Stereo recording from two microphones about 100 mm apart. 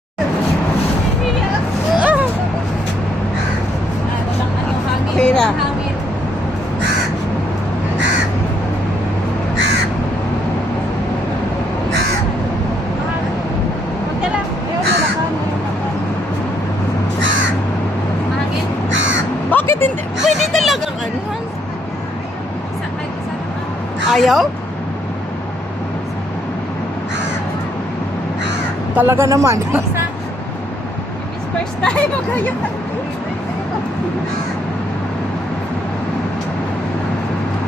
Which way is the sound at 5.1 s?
5° left (ahead or behind).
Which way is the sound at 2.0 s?
15° right (ahead or behind).